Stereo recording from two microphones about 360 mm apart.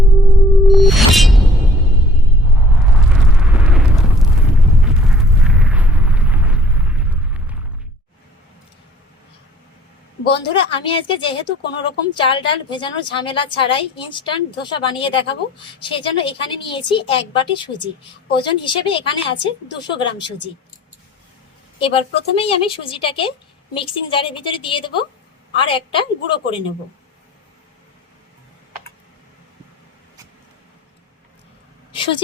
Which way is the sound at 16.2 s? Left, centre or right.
Centre.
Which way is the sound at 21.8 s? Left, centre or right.
Centre.